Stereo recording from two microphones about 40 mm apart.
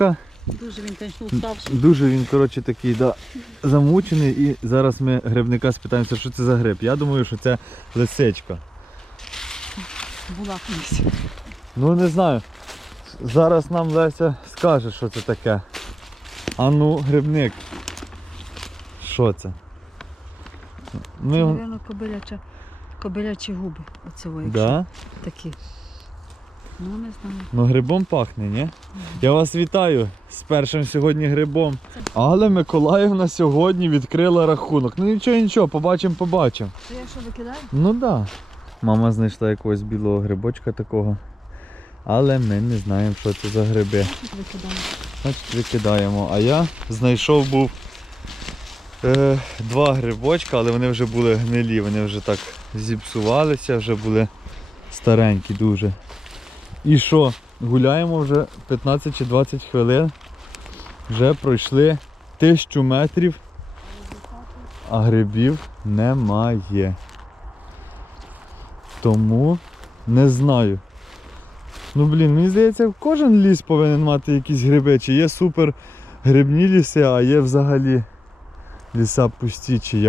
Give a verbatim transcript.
Дуже він, звісно, уставший. Дуже він, коротше, такий, да, замучений. І зараз ми грибника спитаємося, що це за гриб. Я думаю, що це лисичка. Була колись. Ну, не знаю. Зараз нам Леся скаже, що це таке. А ну, грибник. Що це? Ми... Це, мабуть, кобиляча, кобилячі губи. Оцього, да? Такі. Ну, не знаю. Ну, грибом пахне, ні? Угу. Я вас вітаю з першим сьогодні грибом. Але Миколаївна сьогодні відкрила рахунок. Ну нічого, нічого, побачимо, побачимо. Це я що, викидаю? Ну, так. Да. Мама знайшла якогось білого грибочка такого. Але ми не знаємо, що це за гриби. Викидаємо. Значить, викидаємо. А я знайшов був е, два грибочка, але вони вже були гнилі. Вони вже так зіпсувалися, вже були старенькі дуже. І що? Гуляємо вже п'ятнадцять чи двадцять хвилин. Вже пройшли тисячу метрів, а грибів немає. Тому не знаю. Ну, блін, мені здається, кожен ліс повинен мати якісь гриби. Чи є супер грибні ліси, а є взагалі ліса пусті, чи як.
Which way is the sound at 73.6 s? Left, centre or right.
Right.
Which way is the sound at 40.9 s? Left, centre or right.
Centre.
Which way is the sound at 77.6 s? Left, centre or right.
Left.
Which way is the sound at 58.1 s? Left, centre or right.
Centre.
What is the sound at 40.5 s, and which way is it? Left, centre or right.
Speech, left.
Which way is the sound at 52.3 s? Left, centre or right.
Centre.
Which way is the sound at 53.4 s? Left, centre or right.
Right.